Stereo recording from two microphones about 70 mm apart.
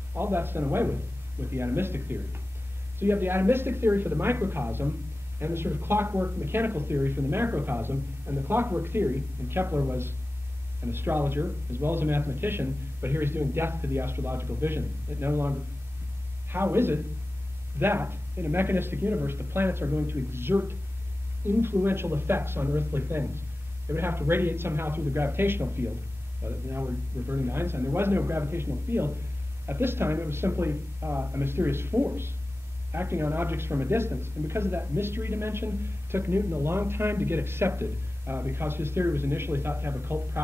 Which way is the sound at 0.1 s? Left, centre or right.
Right.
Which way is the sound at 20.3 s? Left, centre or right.
Right.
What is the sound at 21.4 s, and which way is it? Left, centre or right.
Speech, right.